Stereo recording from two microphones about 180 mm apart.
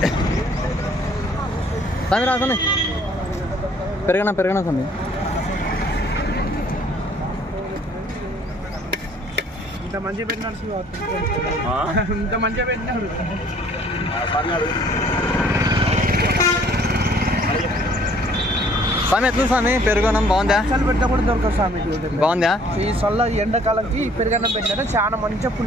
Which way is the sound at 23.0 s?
35° right (ahead or behind).